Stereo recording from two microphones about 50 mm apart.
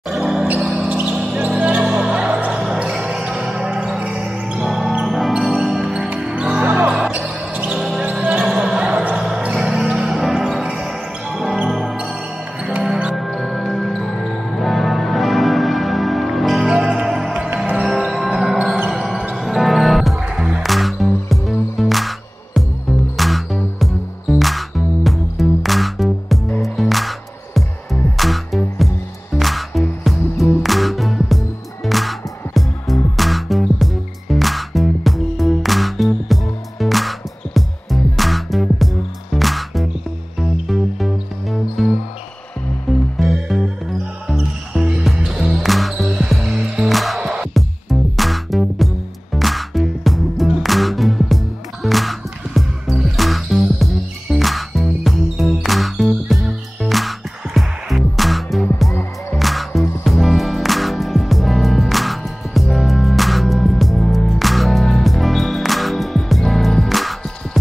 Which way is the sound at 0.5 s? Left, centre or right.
Right.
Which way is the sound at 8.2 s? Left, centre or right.
Right.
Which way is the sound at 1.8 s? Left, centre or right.
Centre.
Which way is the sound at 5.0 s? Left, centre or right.
Centre.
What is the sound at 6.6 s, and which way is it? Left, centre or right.
Music, right.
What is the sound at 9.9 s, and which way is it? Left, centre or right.
Basketball bounce, centre.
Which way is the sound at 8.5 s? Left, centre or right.
Centre.